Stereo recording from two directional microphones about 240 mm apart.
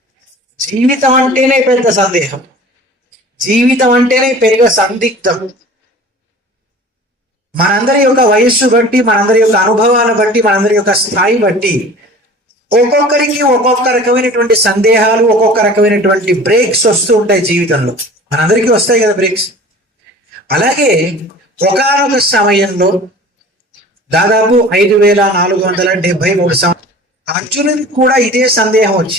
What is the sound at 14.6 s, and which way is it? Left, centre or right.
A man's voice, right.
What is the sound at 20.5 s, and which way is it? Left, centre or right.
A man's voice, right.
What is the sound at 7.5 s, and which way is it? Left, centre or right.
Speech, right.